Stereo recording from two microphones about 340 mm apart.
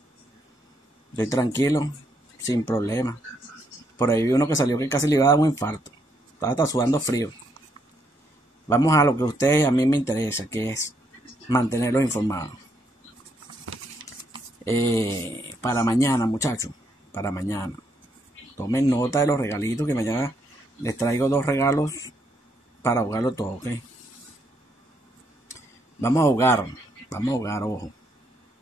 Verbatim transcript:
Estoy tranquilo, sin problema. Por ahí vi uno que salió que casi le iba a dar un infarto. Estaba hasta sudando frío. Vamos a lo que a ustedes y a mí me interesa, que es mantenerlos informados. Eh, para mañana, muchachos, para mañana. Tomen nota de los regalitos, que mañana les traigo dos regalos para jugarlo todo, ¿ok? Vamos a jugar, vamos a jugar, ojo.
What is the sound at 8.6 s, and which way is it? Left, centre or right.
Speech, centre.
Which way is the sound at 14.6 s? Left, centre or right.
Centre.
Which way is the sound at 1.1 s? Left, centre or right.
Centre.